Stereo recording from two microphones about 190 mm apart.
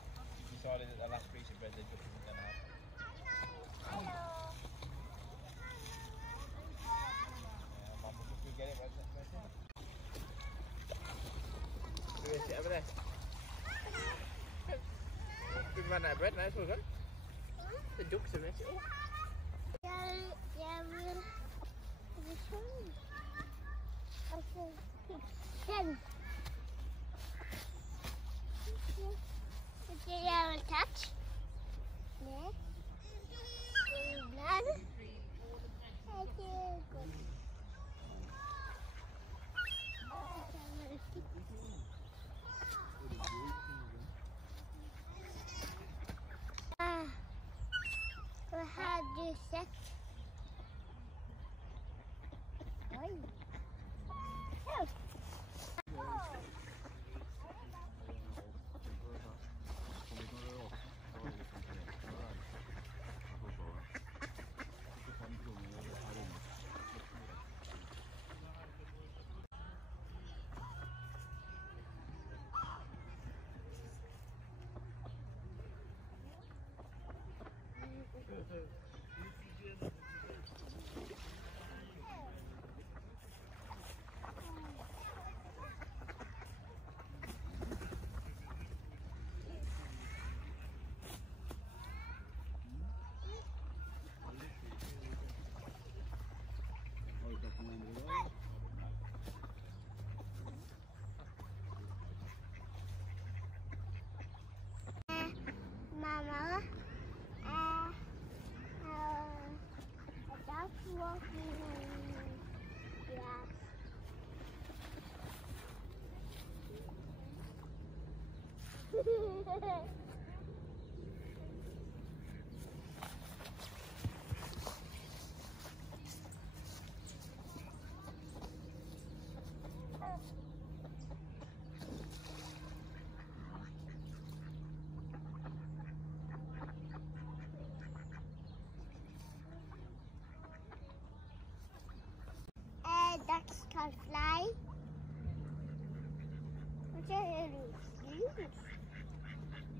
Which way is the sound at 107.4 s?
5° left (ahead or behind).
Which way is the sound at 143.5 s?
15° left (ahead or behind).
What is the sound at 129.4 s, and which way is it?
Vehicle, 25° left (ahead or behind).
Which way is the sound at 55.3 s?
15° left (ahead or behind).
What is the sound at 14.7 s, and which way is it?
Vehicle, 50° left (ahead or behind).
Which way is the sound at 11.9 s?
20° left (ahead or behind).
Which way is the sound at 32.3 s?
Centre (ahead or behind).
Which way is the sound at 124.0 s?
5° left (ahead or behind).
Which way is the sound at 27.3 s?
Centre (ahead or behind).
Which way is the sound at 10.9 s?
35° left (ahead or behind).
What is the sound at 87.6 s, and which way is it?
Clip-clop, 15° right (ahead or behind).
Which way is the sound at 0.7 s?
35° left (ahead or behind).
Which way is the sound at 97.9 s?
Centre (ahead or behind).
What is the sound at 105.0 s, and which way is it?
Vehicle, centre (ahead or behind).